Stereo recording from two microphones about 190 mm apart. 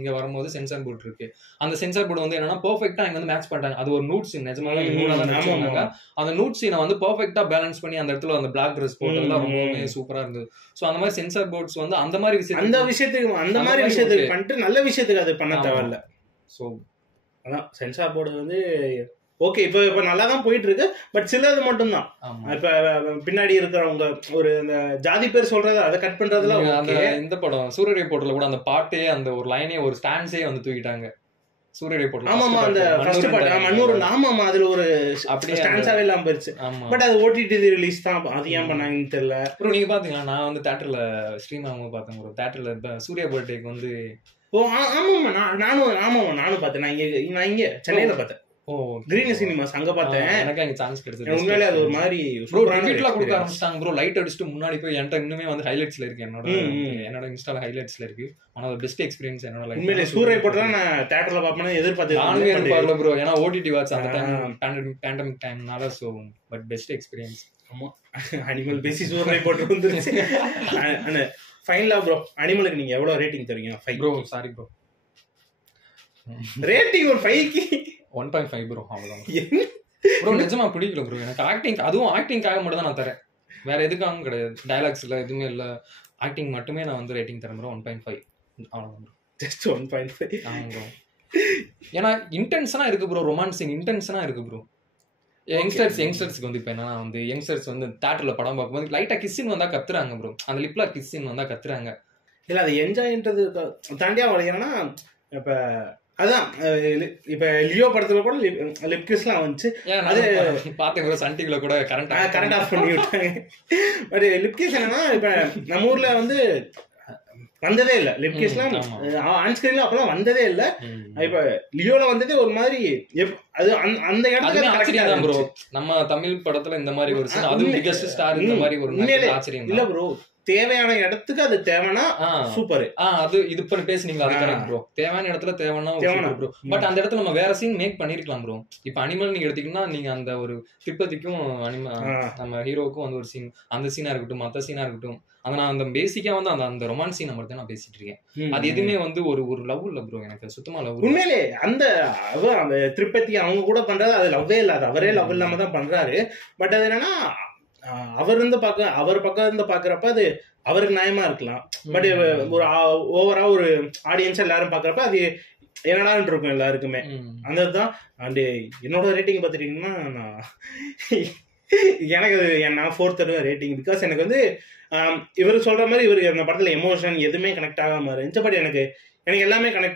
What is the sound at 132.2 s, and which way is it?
A man's voice, 35° right (ahead or behind).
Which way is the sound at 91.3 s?
50° right (ahead or behind).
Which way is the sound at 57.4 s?
35° right (ahead or behind).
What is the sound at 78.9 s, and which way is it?
Speech, 50° right (ahead or behind).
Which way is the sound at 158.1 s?
55° right (ahead or behind).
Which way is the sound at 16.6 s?
35° right (ahead or behind).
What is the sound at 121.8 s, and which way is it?
Speech, 50° right (ahead or behind).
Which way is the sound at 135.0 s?
40° right (ahead or behind).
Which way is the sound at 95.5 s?
30° right (ahead or behind).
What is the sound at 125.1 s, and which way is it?
A man's voice, 35° right (ahead or behind).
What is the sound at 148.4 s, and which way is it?
Speech, 40° right (ahead or behind).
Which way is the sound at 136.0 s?
55° right (ahead or behind).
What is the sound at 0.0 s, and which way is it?
Speech, 40° right (ahead or behind).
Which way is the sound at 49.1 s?
50° right (ahead or behind).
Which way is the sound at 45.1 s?
55° right (ahead or behind).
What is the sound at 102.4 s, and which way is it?
Speech, 50° right (ahead or behind).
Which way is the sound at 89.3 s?
50° right (ahead or behind).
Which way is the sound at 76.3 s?
30° right (ahead or behind).